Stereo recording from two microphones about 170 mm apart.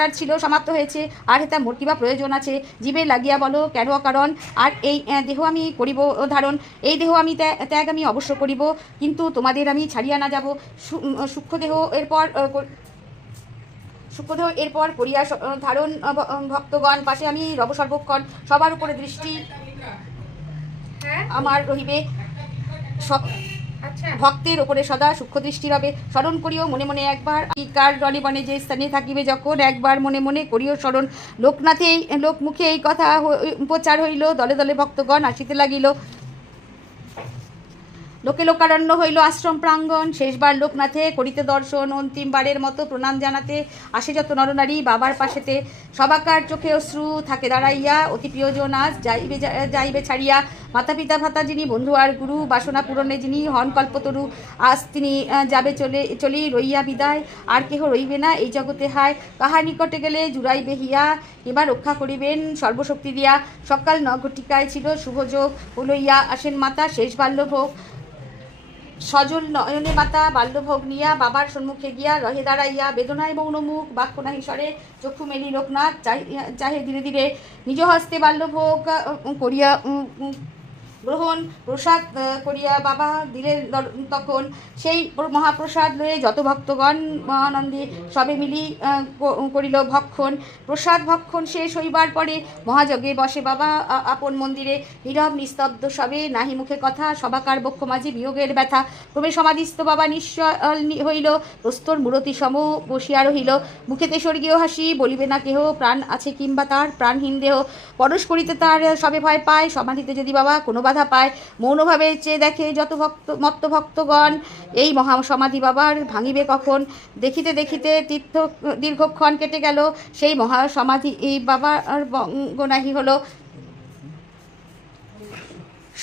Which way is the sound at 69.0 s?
5° right (ahead or behind).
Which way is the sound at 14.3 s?
15° right (ahead or behind).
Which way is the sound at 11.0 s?
15° right (ahead or behind).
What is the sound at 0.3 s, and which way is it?
A woman's voice, centre (ahead or behind).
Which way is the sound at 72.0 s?
5° right (ahead or behind).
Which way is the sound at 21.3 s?
10° right (ahead or behind).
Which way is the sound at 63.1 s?
5° left (ahead or behind).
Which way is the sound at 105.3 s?
5° right (ahead or behind).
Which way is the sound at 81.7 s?
15° right (ahead or behind).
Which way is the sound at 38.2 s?
10° right (ahead or behind).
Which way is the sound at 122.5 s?
10° left (ahead or behind).